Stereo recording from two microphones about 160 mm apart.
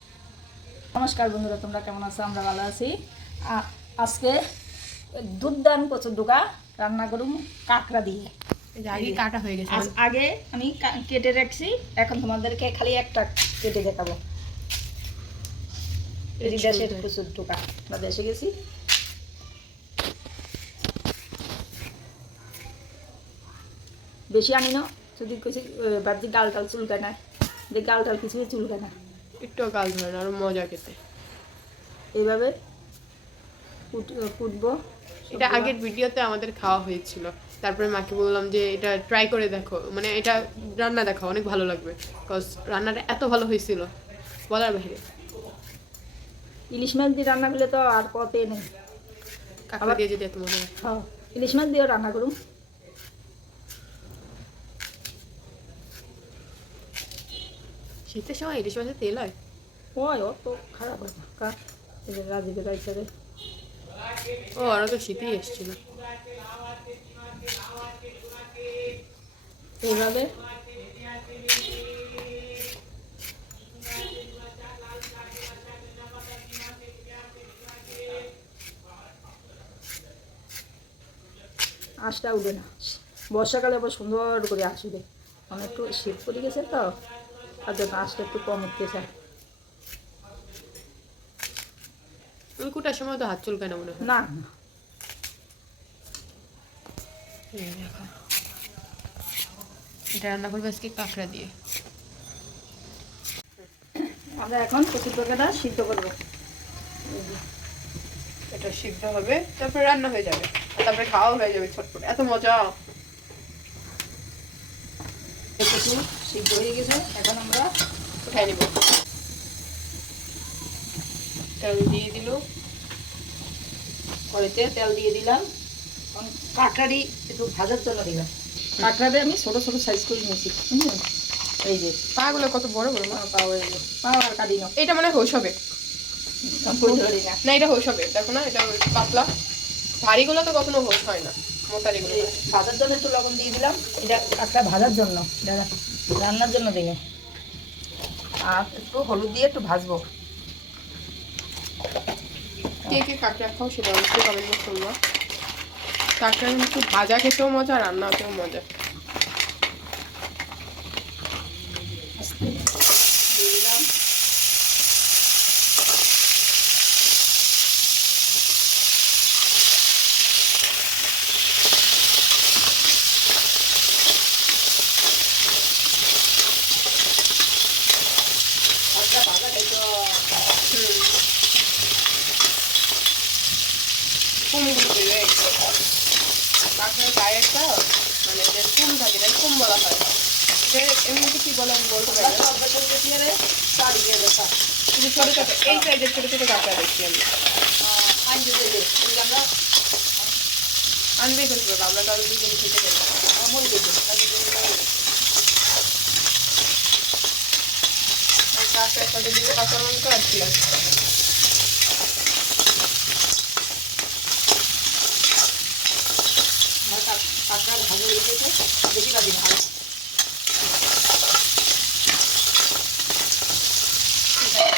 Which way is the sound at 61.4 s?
30° left (ahead or behind).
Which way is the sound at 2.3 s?
15° left (ahead or behind).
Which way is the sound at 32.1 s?
25° left (ahead or behind).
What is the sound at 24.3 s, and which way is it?
Speech, 30° left (ahead or behind).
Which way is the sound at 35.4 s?
Centre (ahead or behind).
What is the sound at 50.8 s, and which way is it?
Speech, 30° left (ahead or behind).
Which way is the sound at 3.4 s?
15° left (ahead or behind).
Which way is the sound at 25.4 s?
30° left (ahead or behind).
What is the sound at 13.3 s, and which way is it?
Speech, 30° left (ahead or behind).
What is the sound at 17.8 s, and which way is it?
A woman's voice, 25° left (ahead or behind).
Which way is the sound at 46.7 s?
30° left (ahead or behind).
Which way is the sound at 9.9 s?
55° left (ahead or behind).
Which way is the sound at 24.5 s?
15° left (ahead or behind).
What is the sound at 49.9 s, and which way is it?
A woman's voice, centre (ahead or behind).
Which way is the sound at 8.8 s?
5° right (ahead or behind).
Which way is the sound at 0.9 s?
30° left (ahead or behind).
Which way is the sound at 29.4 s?
5° left (ahead or behind).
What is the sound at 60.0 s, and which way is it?
Speech, 35° left (ahead or behind).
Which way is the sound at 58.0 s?
5° right (ahead or behind).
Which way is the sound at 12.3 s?
45° left (ahead or behind).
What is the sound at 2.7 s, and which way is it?
A woman's voice, 30° left (ahead or behind).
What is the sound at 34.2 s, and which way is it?
Speech, 25° left (ahead or behind).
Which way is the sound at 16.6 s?
50° left (ahead or behind).